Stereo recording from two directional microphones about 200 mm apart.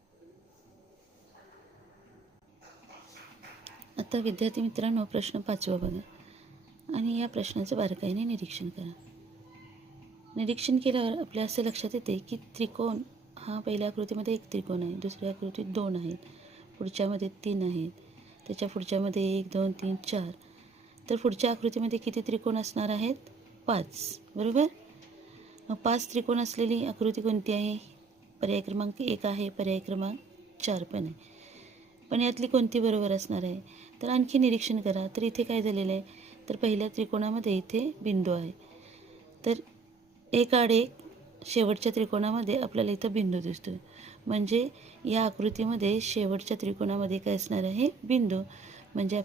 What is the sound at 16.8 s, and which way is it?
Speech, 30° right (ahead or behind).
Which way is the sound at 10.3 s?
30° right (ahead or behind).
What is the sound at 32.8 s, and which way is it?
Speech, 35° right (ahead or behind).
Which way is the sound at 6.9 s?
30° right (ahead or behind).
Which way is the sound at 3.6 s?
30° right (ahead or behind).